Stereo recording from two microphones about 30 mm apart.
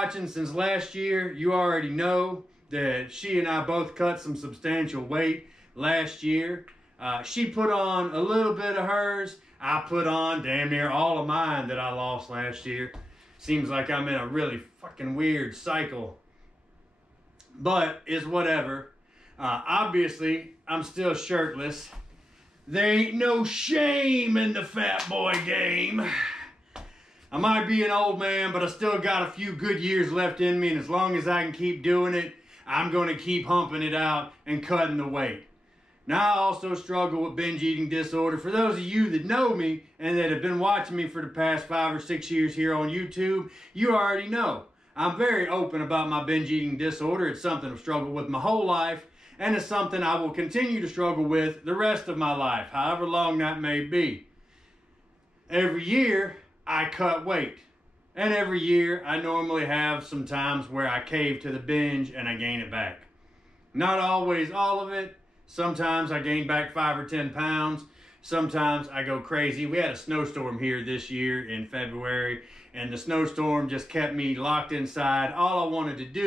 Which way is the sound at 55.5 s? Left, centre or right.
Centre.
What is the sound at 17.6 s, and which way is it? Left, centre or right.
A man's voice, right.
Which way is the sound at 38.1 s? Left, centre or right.
Right.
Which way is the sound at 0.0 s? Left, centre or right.
Centre.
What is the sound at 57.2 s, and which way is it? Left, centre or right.
A man's voice, centre.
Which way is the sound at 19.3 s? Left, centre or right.
Right.